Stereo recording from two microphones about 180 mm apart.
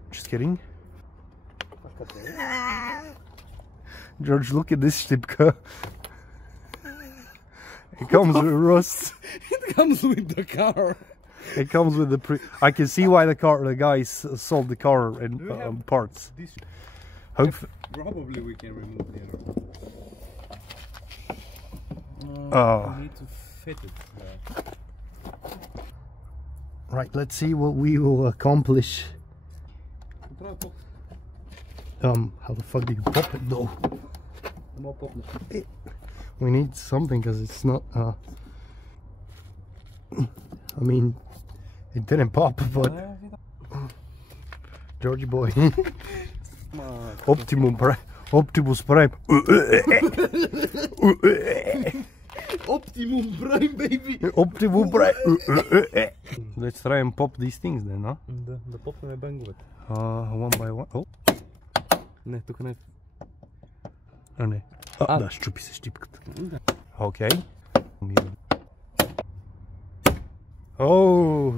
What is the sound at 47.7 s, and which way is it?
Speech, 10° left (ahead or behind).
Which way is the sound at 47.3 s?
15° left (ahead or behind).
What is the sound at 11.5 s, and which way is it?
Speech, 10° left (ahead or behind).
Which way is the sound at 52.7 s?
25° right (ahead or behind).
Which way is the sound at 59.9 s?
15° left (ahead or behind).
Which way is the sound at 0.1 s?
10° left (ahead or behind).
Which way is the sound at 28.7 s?
30° left (ahead or behind).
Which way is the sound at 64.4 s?
10° left (ahead or behind).